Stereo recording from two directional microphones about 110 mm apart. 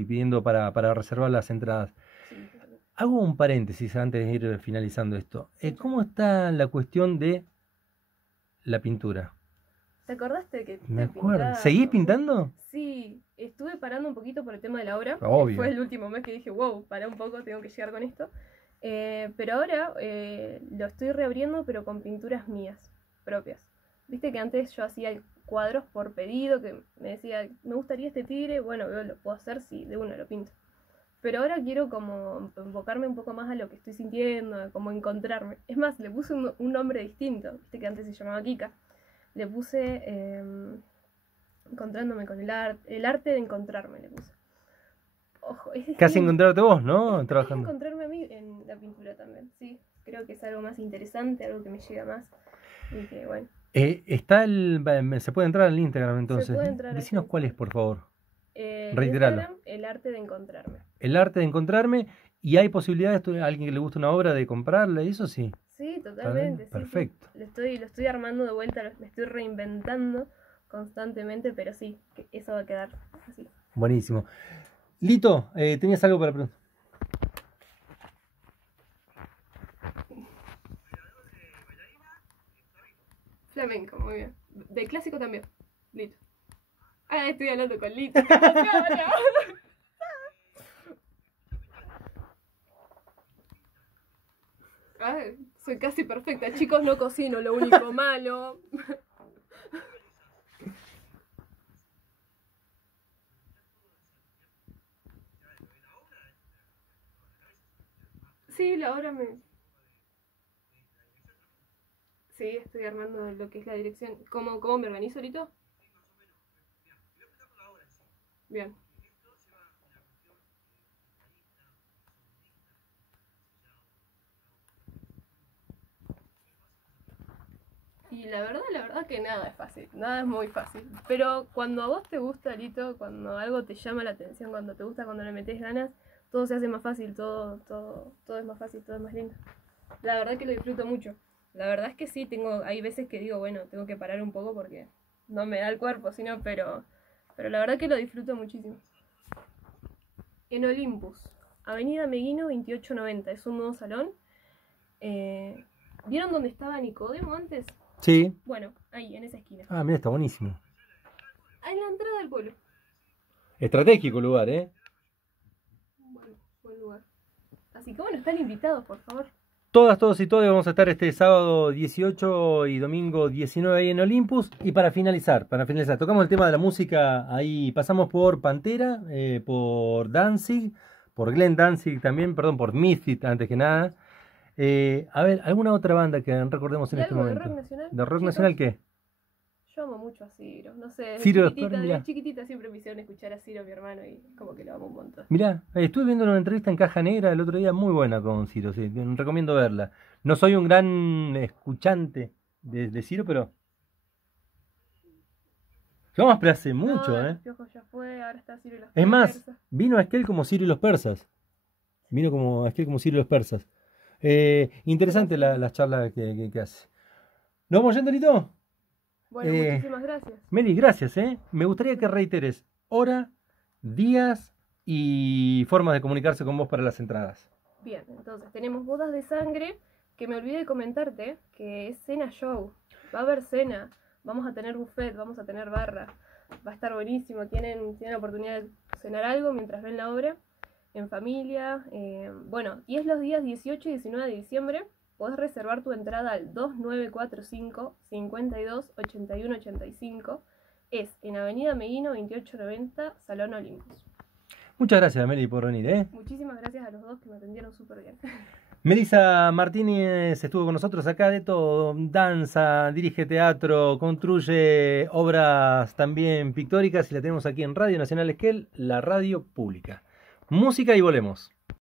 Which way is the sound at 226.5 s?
20° right (ahead or behind).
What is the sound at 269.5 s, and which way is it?
A woman's voice, centre (ahead or behind).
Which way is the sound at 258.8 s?
55° right (ahead or behind).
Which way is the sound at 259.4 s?
30° right (ahead or behind).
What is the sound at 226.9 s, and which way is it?
Speech, 35° right (ahead or behind).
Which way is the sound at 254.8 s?
50° right (ahead or behind).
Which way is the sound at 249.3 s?
Centre (ahead or behind).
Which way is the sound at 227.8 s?
Centre (ahead or behind).